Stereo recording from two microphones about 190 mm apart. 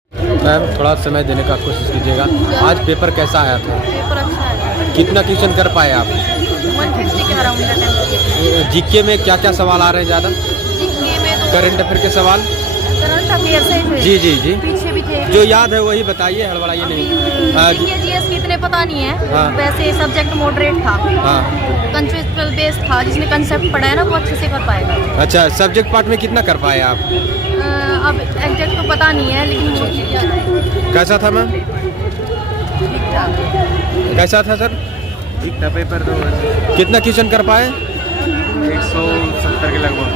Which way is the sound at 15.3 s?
40° right (ahead or behind).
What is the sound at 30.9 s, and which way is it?
Speech, 50° right (ahead or behind).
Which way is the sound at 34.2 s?
40° right (ahead or behind).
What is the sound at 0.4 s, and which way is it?
Speech, 25° right (ahead or behind).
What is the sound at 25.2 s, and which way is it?
A man's voice, 40° right (ahead or behind).